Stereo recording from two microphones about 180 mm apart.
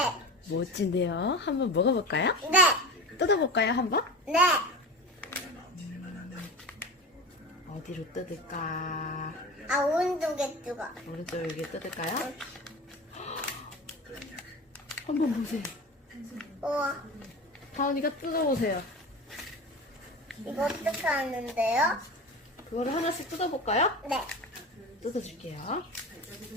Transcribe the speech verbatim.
멋진데요? 한번 먹어볼까요? 네. 뜯어볼까요, 한번? 네. 어디로 뜯을까? 아, 오른쪽에 뜯어. 오른쪽에 뜯을까요? 네. 한번 보세요. 우와. 다은이가 뜯어보세요. 이거 어떻게 하는데요? 그거를 하나씩 뜯어볼까요? 네. 뜯어줄게요.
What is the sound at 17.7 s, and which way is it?
A woman's voice, 50° left (ahead or behind).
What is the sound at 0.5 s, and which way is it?
Speech, 80° left.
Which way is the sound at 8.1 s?
45° left (ahead or behind).